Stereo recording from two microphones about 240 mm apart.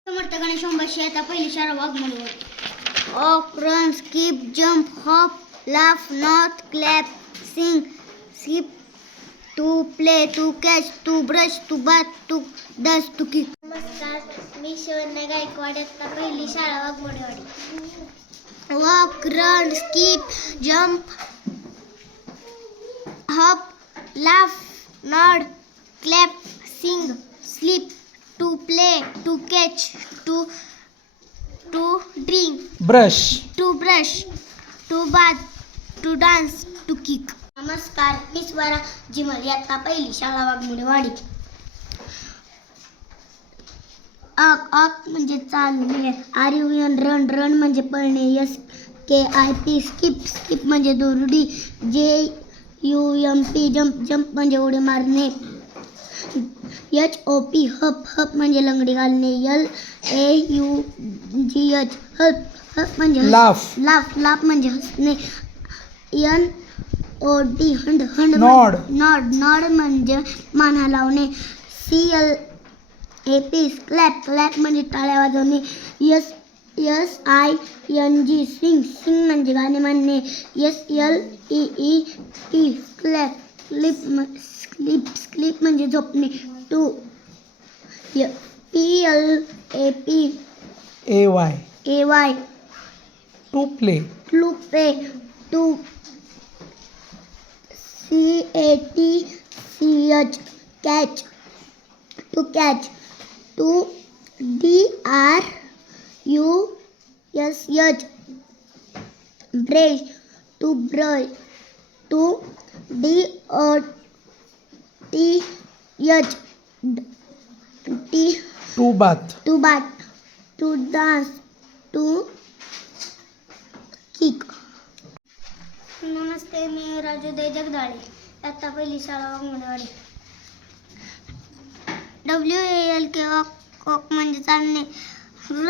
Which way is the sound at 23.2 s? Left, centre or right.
Left.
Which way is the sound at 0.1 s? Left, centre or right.
Left.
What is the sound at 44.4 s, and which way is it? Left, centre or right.
A child's voice, left.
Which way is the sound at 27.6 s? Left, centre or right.
Left.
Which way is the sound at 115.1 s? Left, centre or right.
Left.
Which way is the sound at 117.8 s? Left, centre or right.
Left.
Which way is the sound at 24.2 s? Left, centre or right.
Left.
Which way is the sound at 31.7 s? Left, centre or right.
Left.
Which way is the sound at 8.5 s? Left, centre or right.
Left.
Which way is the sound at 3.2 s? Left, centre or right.
Left.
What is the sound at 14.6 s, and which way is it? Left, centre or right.
A child's voice, left.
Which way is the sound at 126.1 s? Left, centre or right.
Left.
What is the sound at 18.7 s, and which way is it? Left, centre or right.
Child singing, left.